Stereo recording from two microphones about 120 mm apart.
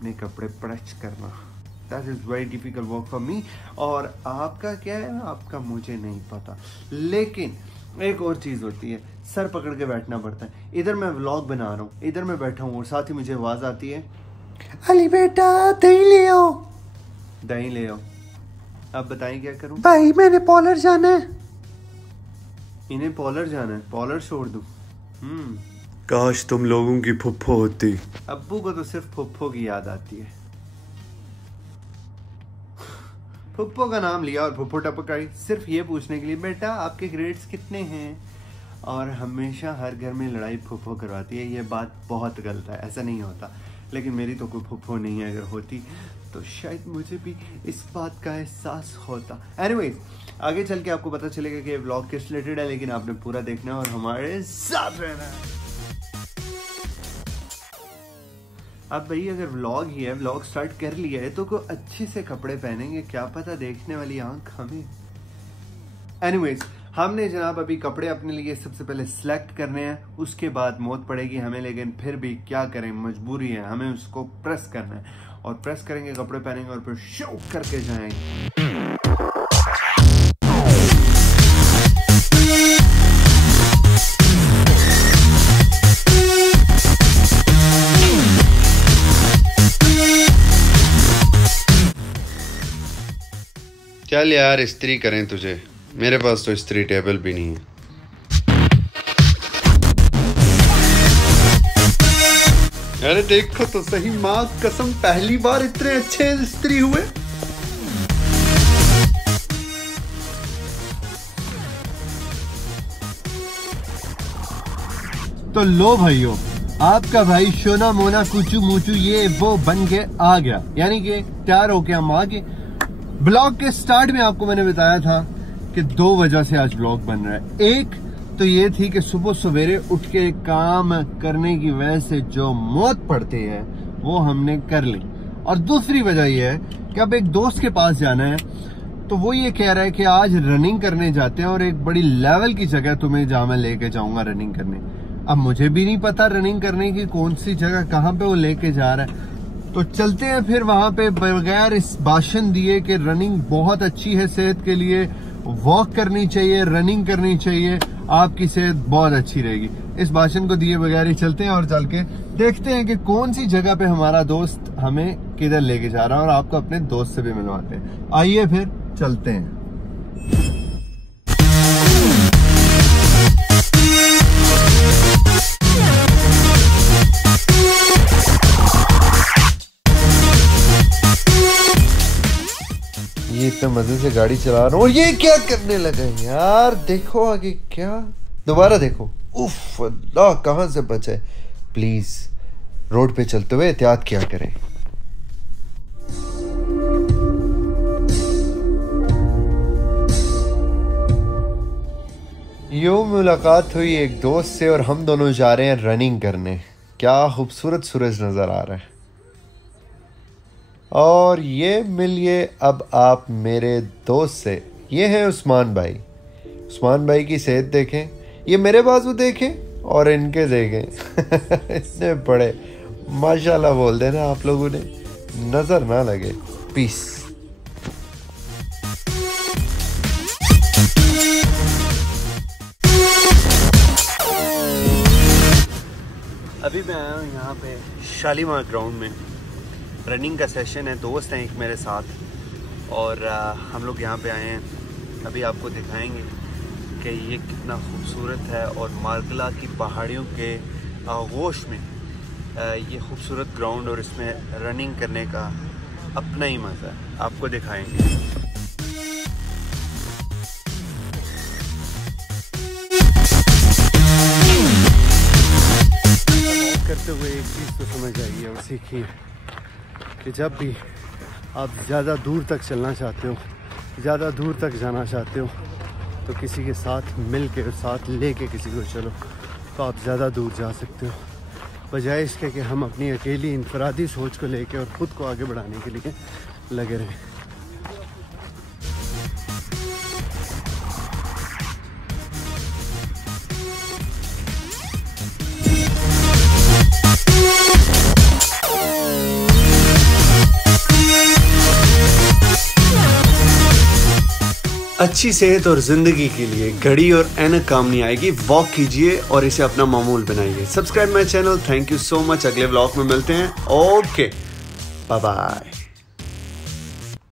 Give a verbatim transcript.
अपने कपड़े प्रेस करना, that is very difficult work for me. और आपका क्या है, आपका मुझे नहीं पता। लेकिन एक और चीज़ होती है, सर पकड़ के बैठना पड़ता है। इधर मैं व्लॉग बना रहा हूँ, इधर मैं बैठा हूँ और साथ ही मुझे आवाज़ आती है, अली बेटा दही ले आओ, दही ले आओ। अब बताएं क्या करूँ? भाई मैंने पॉलर जाना है। इन्हें पॉलर जाना है, पॉलर छोड़ दूँ? हम्म काश तुम लोगों की फुफ्फो होती। अब्बू को तो सिर्फ फुफ्फो की याद आती है। फुफ्फो का नाम लिया और फुफ्फो टपक आई सिर्फ ये पूछने के लिए, बेटा आपके ग्रेड्स कितने हैं? और हमेशा हर घर में लड़ाई फुफ्फो करवाती है। ये बात बहुत गलत है, ऐसा नहीं होता। लेकिन मेरी तो कोई फुफ्फो नहीं है, अगर होती तो शायद मुझे भी इस बात का एहसास होता। एनीवेज, आगे चल के आपको पता चलेगा कि ये व्लॉग किस रिलेटेड है, लेकिन आपने पूरा देखना और हमारे साथ रहना है। अब भाई अगर व्लॉग ही है, व्लॉग स्टार्ट कर लिया है, तो कोई अच्छे से कपड़े पहनेंगे, क्या पता देखने वाली आंख हमें। एनीवेज, हमने जनाब अभी कपड़े अपने लिए सबसे पहले सिलेक्ट करने हैं, उसके बाद मौत पड़ेगी हमें, लेकिन फिर भी क्या करें, मजबूरी है, हमें उसको प्रेस करना है। और प्रेस करेंगे, कपड़े पहनेंगे और फिर शो करके जाएंगे। चल यार इस्त्री करें तुझे, मेरे पास तो इस्त्री टेबल भी नहीं है। अरे देखो तो सही, माँ कसम पहली बार इतने अच्छे इस्त्री हुए। तो लो भाइयों, आपका भाई शोना मोना कुचू मुचू ये वो बन के आ गया, यानी कि तैयार हो गया माँ के। ब्लॉग के स्टार्ट में आपको मैंने बताया था कि दो वजह से आज ब्लॉग बन रहा है। एक तो ये थी कि सुबह सवेरे उठ के काम करने की वजह से जो मौत पड़ती है वो हमने कर ली, और दूसरी वजह ये है कि अब एक दोस्त के पास जाना है, तो वो ये कह रहा है कि आज रनिंग करने जाते हैं और एक बड़ी लेवल की जगह तुम्हें जहाँ मैं लेके जाऊंगा रनिंग करने। अब मुझे भी नहीं पता रनिंग करने की कौन सी जगह कहाँ पे वो लेके जा रहा है, तो चलते हैं फिर वहां पे बगैर इस भाषण दिए कि रनिंग बहुत अच्छी है सेहत के लिए, वॉक करनी चाहिए, रनिंग करनी चाहिए, आपकी सेहत बहुत अच्छी रहेगी। इस भाषण को दिए बगैर ही चलते हैं और चल के देखते हैं कि कौन सी जगह पे हमारा दोस्त हमें किधर लेके जा रहा है, और आपको अपने दोस्त से भी मिलवाते हैं। आइए फिर चलते हैं। ये इतना मजे से गाड़ी चला रहा हूँ और ये क्या करने लगा यार। देखो आगे क्या, दोबारा देखो। उफ अल्लाह, कहाँ से बचे। प्लीज रोड पे चलते हुए एहतियात किया करें। यूं मुलाकात हुई एक दोस्त से और हम दोनों जा रहे हैं रनिंग करने। क्या खूबसूरत सूरज नजर आ रहा है। और ये मिलिए अब आप मेरे दोस्त से। ये हैं उस्मान भाई। उस्मान भाई की सेहत देखें, ये मेरे बाजू देखें और इनके देखें। इतने बड़े माशाल्लाह बोल देना आप लोगों ने, नज़र ना लगे। पीस। अभी मैं आया हूँ यहाँ पे शालीमार ग्राउंड में। रनिंग का सेशन है, दोस्त हैं एक मेरे साथ और आ, हम लोग यहाँ पे आए हैं। अभी आपको दिखाएंगे कि ये कितना खूबसूरत है और मार्गला की पहाड़ियों के आगोश में आ, ये खूबसूरत ग्राउंड और इसमें रनिंग करने का अपना ही मज़ा है। आपको दिखाएंगे। करते हुए एक चीज़ तो समझ आइए और सीखिए कि जब भी आप ज़्यादा दूर तक चलना चाहते हो, ज़्यादा दूर तक जाना चाहते हो, तो किसी के साथ मिल के, साथ ले के किसी को चलो तो आप ज़्यादा दूर जा सकते हो। बजाय इसके कि हम अपनी अकेली इनफरादी सोच को लेके और ख़ुद को आगे बढ़ाने के लिए लगे रहें। अच्छी सेहत और ज़िंदगी के लिए घड़ी और ऐनक काम नहीं आएगी। वॉक कीजिए और इसे अपना मामूल बनाइए। Subscribe my channel. Thank you so much. अगले व्लॉग में मिलते हैं। Okay, bye bye.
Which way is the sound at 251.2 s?
5° right (ahead or behind).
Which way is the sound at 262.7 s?
Centre (ahead or behind).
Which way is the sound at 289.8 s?
Centre (ahead or behind).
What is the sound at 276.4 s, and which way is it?
Speech, 5° left (ahead or behind).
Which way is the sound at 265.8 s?
Centre (ahead or behind).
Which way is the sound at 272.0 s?
5° left (ahead or behind).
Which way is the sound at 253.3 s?
15° right (ahead or behind).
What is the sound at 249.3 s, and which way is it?
Speech, 25° right (ahead or behind).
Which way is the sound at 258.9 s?
Centre (ahead or behind).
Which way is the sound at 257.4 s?
10° right (ahead or behind).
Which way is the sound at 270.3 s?
5° left (ahead or behind).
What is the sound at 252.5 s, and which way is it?
Speech, 30° right (ahead or behind).